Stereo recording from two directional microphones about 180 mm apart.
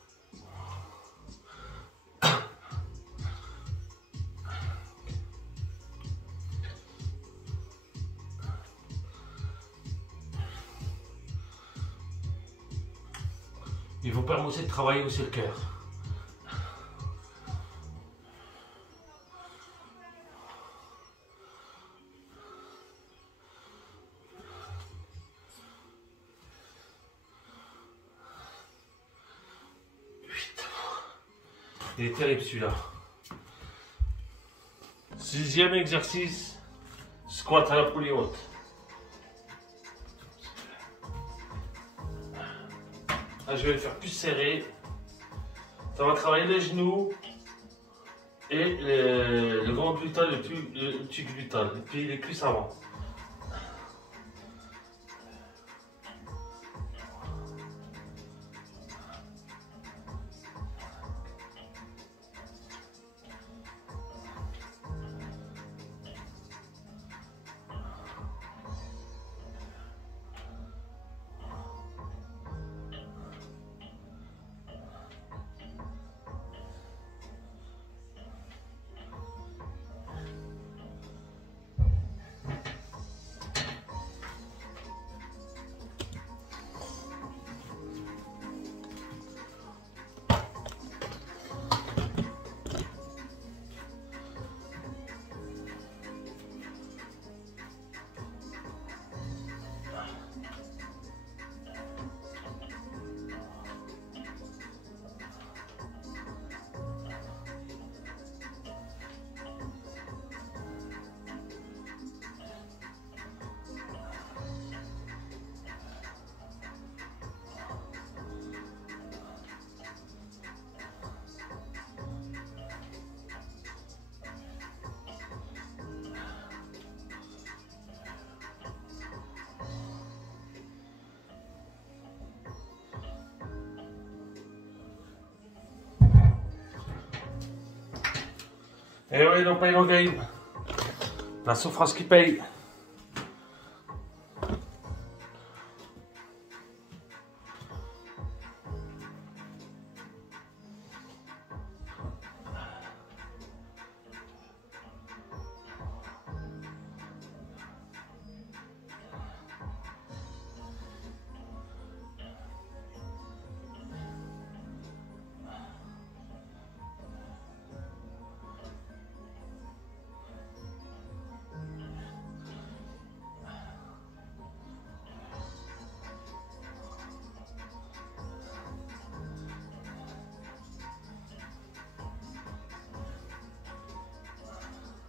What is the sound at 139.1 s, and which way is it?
A man's voice, 15° left (ahead or behind).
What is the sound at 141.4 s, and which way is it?
Speech, 5° left (ahead or behind).